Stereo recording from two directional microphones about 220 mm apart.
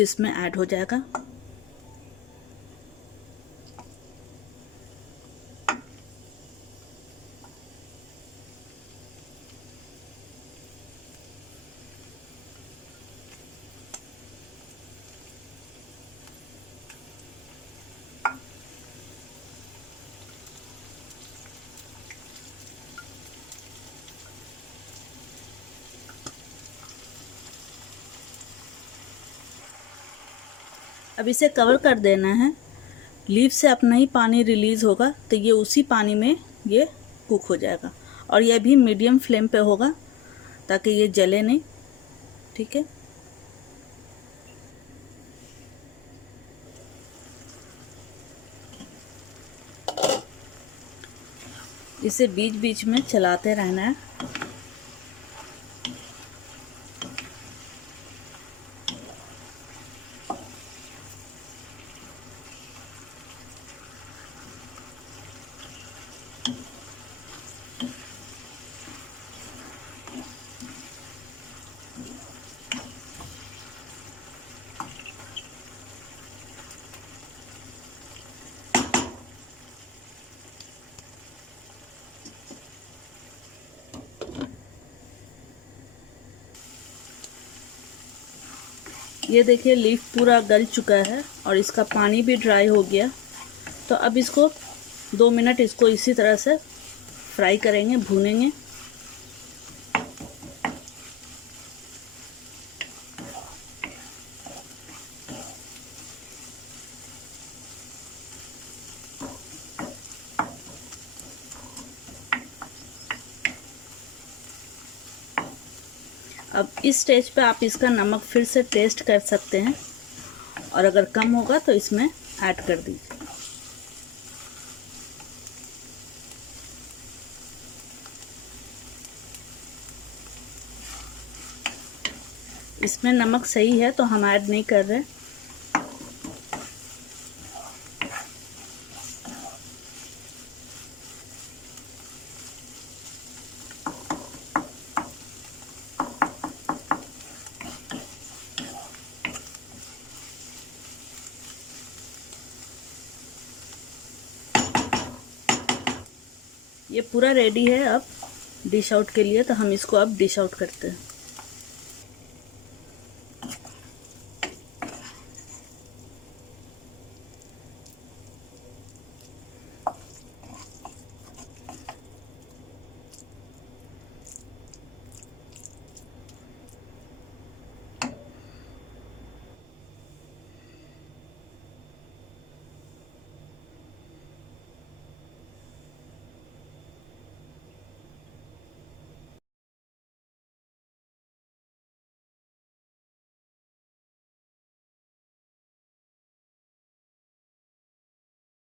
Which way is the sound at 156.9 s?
50° left (ahead or behind).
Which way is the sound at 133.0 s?
50° left (ahead or behind).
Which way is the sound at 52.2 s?
50° left (ahead or behind).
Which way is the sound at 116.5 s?
50° left (ahead or behind).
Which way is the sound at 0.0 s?
50° left (ahead or behind).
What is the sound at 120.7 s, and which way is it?
Speech, 50° left (ahead or behind).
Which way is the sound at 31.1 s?
50° left (ahead or behind).